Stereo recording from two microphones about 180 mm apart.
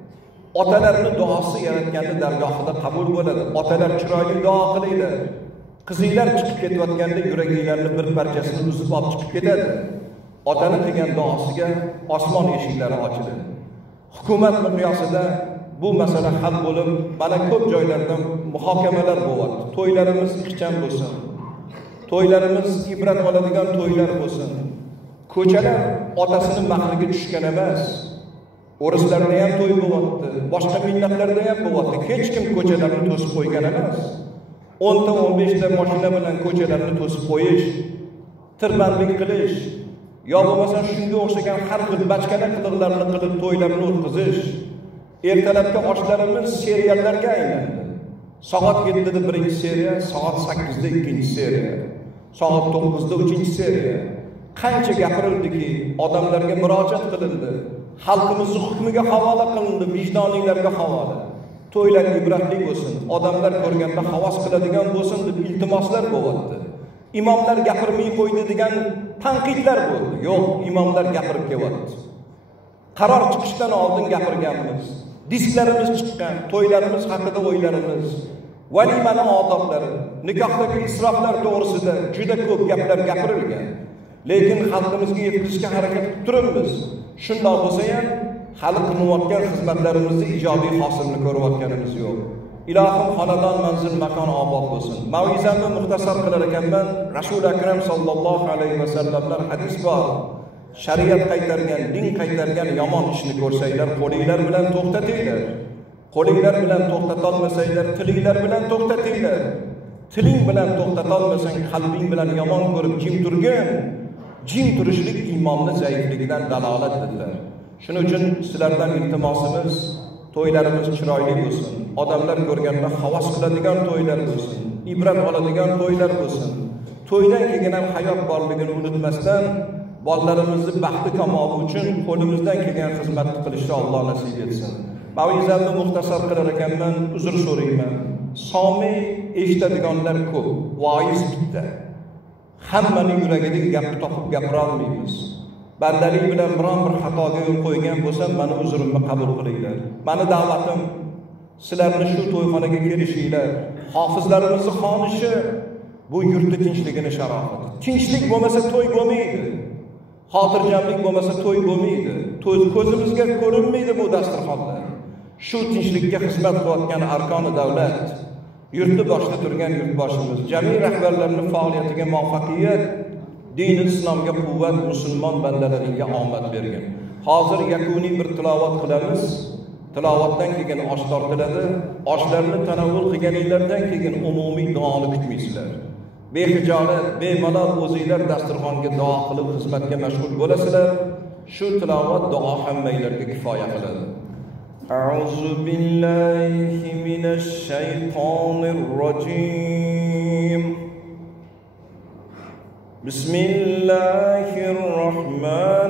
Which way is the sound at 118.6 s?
10° right (ahead or behind).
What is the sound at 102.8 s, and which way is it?
A man's voice, 10° right (ahead or behind).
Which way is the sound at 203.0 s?
10° right (ahead or behind).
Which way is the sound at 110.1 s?
15° right (ahead or behind).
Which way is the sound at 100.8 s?
10° right (ahead or behind).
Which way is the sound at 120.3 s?
10° right (ahead or behind).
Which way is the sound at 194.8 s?
5° right (ahead or behind).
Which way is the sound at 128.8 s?
15° right (ahead or behind).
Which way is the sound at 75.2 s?
10° right (ahead or behind).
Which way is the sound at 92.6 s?
10° right (ahead or behind).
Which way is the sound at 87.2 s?
10° right (ahead or behind).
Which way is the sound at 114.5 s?
10° right (ahead or behind).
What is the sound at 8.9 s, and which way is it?
A man's voice, 10° right (ahead or behind).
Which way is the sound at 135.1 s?
10° right (ahead or behind).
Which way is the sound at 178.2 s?
10° right (ahead or behind).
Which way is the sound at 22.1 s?
10° right (ahead or behind).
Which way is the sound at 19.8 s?
10° right (ahead or behind).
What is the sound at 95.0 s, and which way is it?
A man's voice, 10° right (ahead or behind).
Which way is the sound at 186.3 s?
10° right (ahead or behind).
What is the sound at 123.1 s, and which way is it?
A man's voice, 15° right (ahead or behind).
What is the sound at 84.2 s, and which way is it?
A man's voice, 10° right (ahead or behind).